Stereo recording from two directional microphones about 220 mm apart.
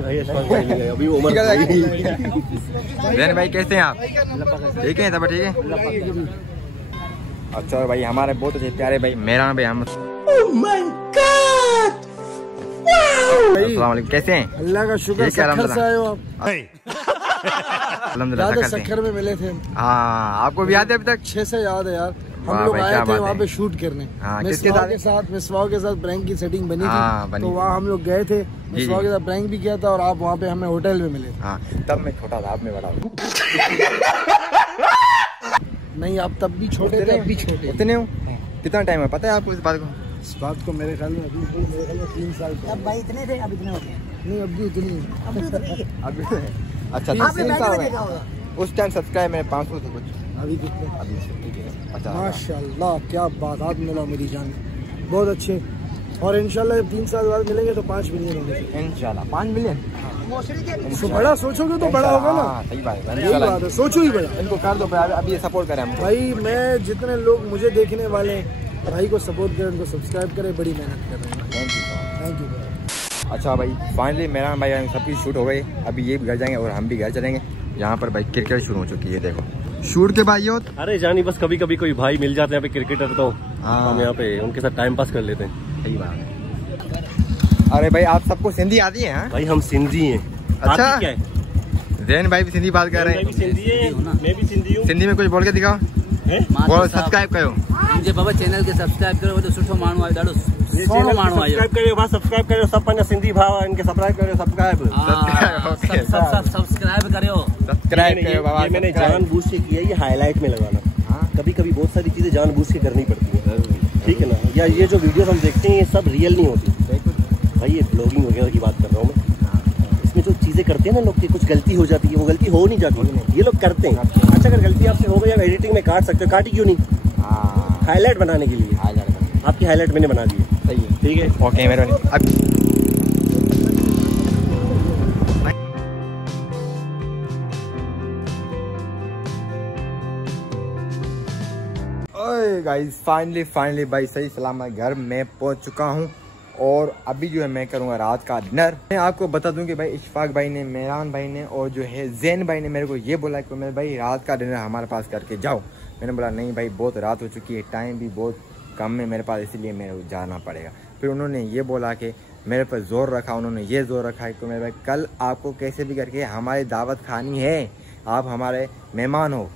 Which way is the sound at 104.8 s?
30° right (ahead or behind).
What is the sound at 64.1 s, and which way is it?
Speech, centre (ahead or behind).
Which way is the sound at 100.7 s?
15° left (ahead or behind).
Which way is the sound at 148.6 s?
5° right (ahead or behind).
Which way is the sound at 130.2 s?
25° right (ahead or behind).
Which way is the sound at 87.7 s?
Centre (ahead or behind).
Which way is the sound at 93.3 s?
35° left (ahead or behind).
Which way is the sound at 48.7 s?
Centre (ahead or behind).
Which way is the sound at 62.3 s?
Centre (ahead or behind).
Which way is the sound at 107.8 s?
Centre (ahead or behind).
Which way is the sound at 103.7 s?
Centre (ahead or behind).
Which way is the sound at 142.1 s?
5° right (ahead or behind).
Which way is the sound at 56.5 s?
10° right (ahead or behind).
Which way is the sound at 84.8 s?
5° left (ahead or behind).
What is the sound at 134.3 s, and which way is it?
Music, centre (ahead or behind).